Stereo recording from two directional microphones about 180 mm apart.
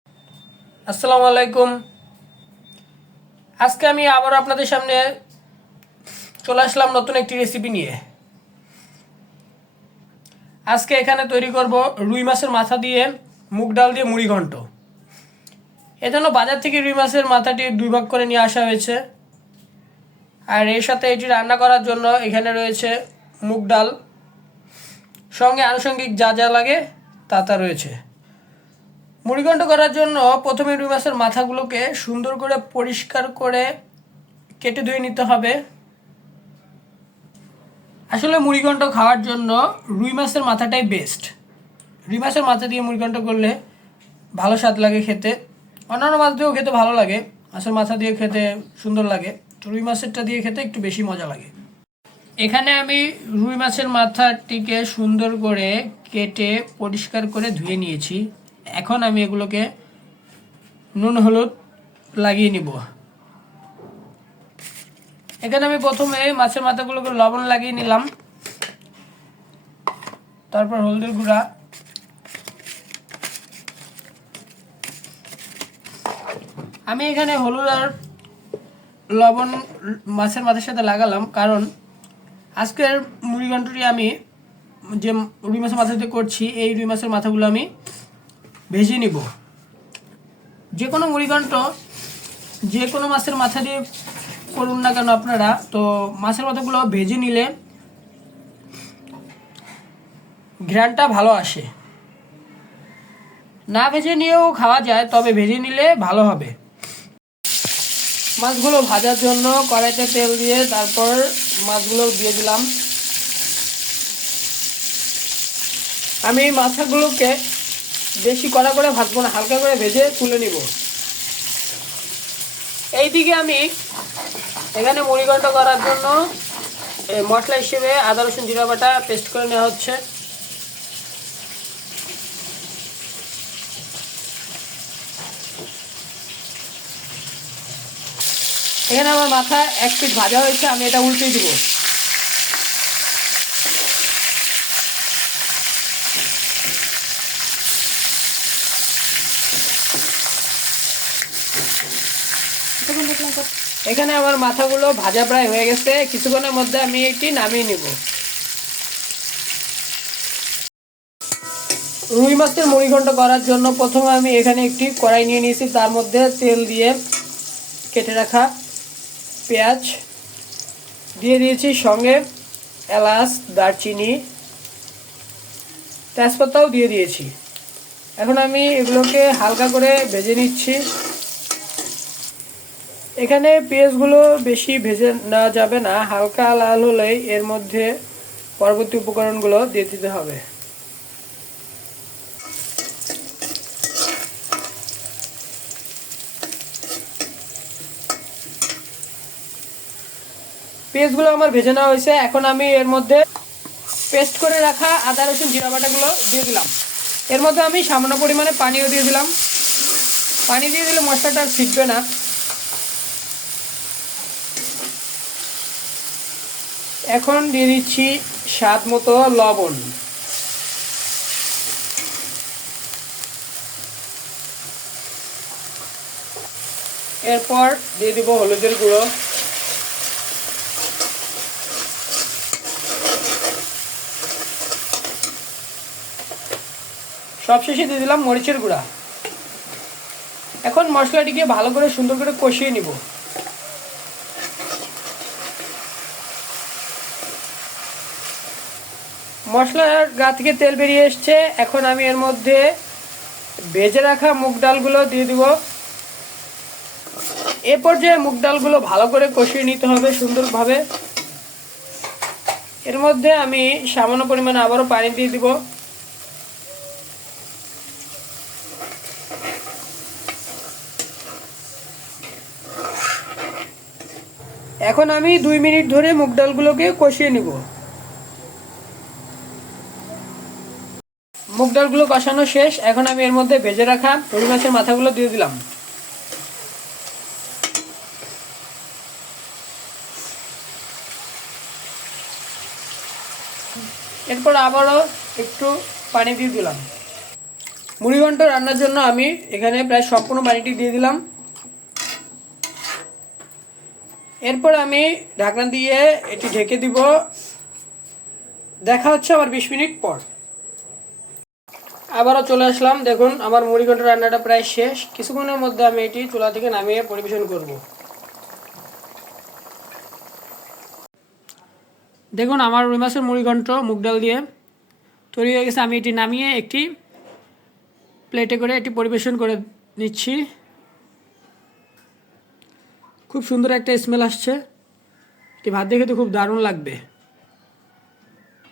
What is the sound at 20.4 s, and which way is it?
Speech, centre (ahead or behind).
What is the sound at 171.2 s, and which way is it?
Speech, 5° right (ahead or behind).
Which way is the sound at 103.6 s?
Centre (ahead or behind).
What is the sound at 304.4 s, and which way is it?
Speech, centre (ahead or behind).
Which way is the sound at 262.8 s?
5° right (ahead or behind).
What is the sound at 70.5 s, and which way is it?
Speech, 5° right (ahead or behind).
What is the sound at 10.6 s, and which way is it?
Speech, centre (ahead or behind).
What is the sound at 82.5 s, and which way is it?
Speech, 5° right (ahead or behind).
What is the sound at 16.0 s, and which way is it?
Speech, centre (ahead or behind).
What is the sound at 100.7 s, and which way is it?
Speech, centre (ahead or behind).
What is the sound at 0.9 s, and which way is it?
Speech, 5° right (ahead or behind).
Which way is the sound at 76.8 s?
5° right (ahead or behind).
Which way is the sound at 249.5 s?
10° right (ahead or behind).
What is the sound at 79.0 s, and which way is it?
Speech, centre (ahead or behind).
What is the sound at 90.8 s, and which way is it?
Speech, 5° right (ahead or behind).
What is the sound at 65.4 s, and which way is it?
Speech, 5° right (ahead or behind).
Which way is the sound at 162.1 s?
5° right (ahead or behind).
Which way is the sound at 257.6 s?
5° right (ahead or behind).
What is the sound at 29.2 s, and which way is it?
A man's voice, 5° right (ahead or behind).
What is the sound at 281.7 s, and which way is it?
Speech, 5° right (ahead or behind).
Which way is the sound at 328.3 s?
Centre (ahead or behind).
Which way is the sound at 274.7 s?
10° right (ahead or behind).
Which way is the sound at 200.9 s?
Centre (ahead or behind).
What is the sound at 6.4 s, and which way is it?
Speech, centre (ahead or behind).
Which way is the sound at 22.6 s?
Centre (ahead or behind).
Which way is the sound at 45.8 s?
Centre (ahead or behind).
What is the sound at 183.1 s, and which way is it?
Speech, 5° right (ahead or behind).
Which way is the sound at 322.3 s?
Centre (ahead or behind).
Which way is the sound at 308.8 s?
Centre (ahead or behind).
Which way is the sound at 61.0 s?
5° right (ahead or behind).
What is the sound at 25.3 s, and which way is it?
A man's voice, centre (ahead or behind).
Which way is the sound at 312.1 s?
5° right (ahead or behind).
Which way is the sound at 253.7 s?
10° right (ahead or behind).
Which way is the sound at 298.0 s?
5° right (ahead or behind).